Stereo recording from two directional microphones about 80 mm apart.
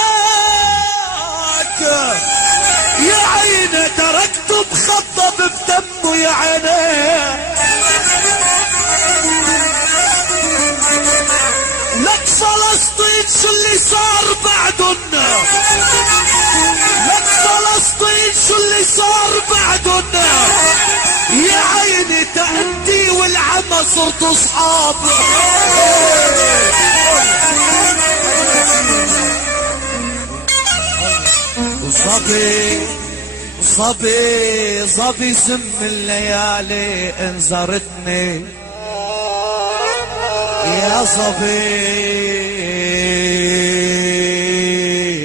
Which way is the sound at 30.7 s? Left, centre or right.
Left.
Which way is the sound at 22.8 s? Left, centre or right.
Left.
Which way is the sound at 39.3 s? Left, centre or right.
Left.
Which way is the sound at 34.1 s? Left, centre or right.
Left.